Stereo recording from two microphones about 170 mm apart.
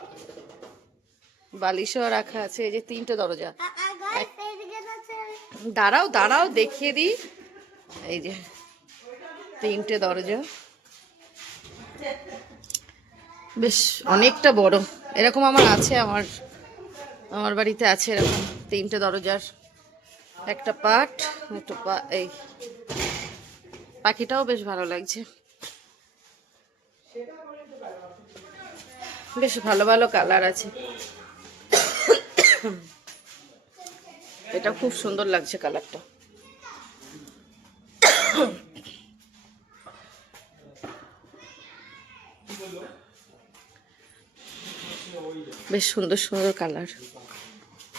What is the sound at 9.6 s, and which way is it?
Speech, 5° right (ahead or behind).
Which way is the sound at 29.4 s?
15° right (ahead or behind).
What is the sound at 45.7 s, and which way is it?
Speech, 5° left (ahead or behind).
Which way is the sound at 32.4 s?
15° right (ahead or behind).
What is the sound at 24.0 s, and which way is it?
Speech, 10° right (ahead or behind).